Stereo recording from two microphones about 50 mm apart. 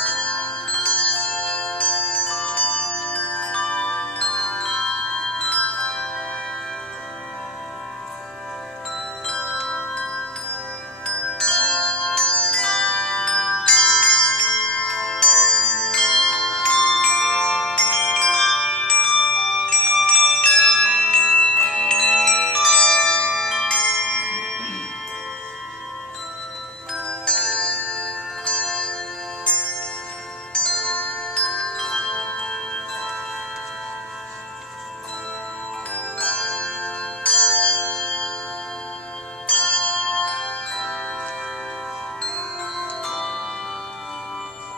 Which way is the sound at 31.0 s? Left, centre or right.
Centre.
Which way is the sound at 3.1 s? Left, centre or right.
Left.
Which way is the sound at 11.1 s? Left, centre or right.
Centre.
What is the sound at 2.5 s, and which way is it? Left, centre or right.
Music, left.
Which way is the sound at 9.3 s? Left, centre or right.
Centre.